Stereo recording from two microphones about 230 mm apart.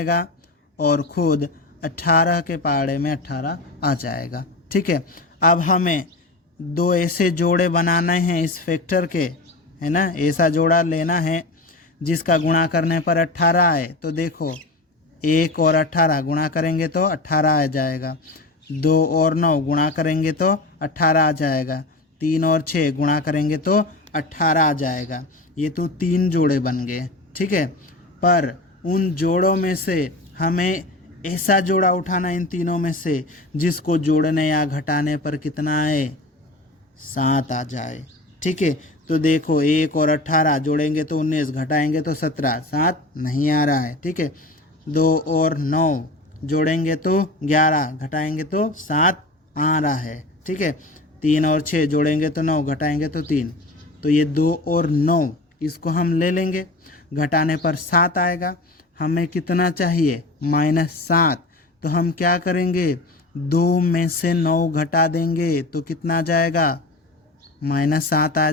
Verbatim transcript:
और खुद अट्ठारह के पहाड़े में अट्ठारह आ जाएगा। ठीक है, अब हमें दो ऐसे जोड़े बनाने हैं इस फैक्टर के, है ना, ऐसा जोड़ा लेना है जिसका गुणा करने पर अट्ठारह आए। तो देखो एक और अट्ठारह गुणा करेंगे तो अट्ठारह आ जाएगा, दो और नौ गुणा करेंगे तो अट्ठारह आ जाएगा, तीन और छः गुणा करेंगे तो अट्ठारह आ जाएगा। ये तो तीन जोड़े बन गए। ठीक है, पर उन जोड़ों में से हमें ऐसा जोड़ा उठाना इन तीनों में से जिसको जोड़ने या घटाने पर कितना आए, सात आ जाए। ठीक है, तो देखो एक और अट्ठारह जोड़ेंगे तो उन्नीस, घटाएंगे तो सत्रह, सात नहीं आ रहा है। ठीक है, दो और नौ जोड़ेंगे तो ग्यारह, घटाएंगे तो सात आ रहा है। ठीक है, तीन और छः जोड़ेंगे तो नौ, घटाएंगे तो तीन। तो ये दो और नौ इसको हम ले लेंगे, घटाने पर सात आएगा। हमें कितना चाहिए, माइनस सात। तो हम क्या करेंगे, दो में से नौ घटा देंगे तो कितना जाएगा, माइनस सात आ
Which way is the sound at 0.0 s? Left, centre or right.
Left.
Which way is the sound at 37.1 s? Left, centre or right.
Left.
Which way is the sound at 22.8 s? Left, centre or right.
Left.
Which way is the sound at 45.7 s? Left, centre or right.
Left.